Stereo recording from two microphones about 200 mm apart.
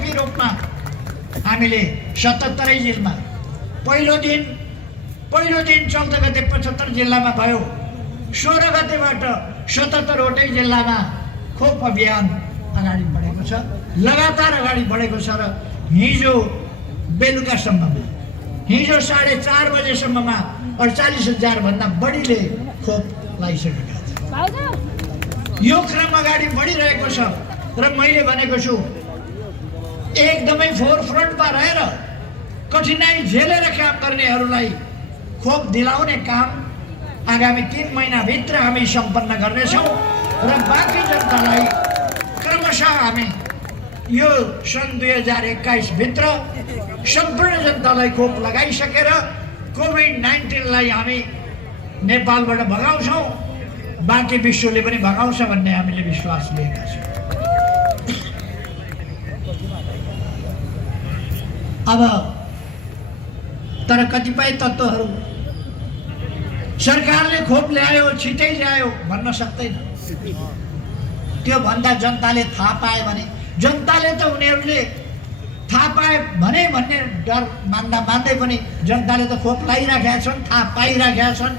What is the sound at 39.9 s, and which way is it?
Speech, 65° right (ahead or behind).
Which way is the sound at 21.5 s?
30° right (ahead or behind).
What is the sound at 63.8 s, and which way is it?
A man's voice, 30° right (ahead or behind).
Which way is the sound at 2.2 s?
25° right (ahead or behind).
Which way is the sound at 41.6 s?
60° right (ahead or behind).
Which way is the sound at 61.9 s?
30° right (ahead or behind).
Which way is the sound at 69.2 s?
30° right (ahead or behind).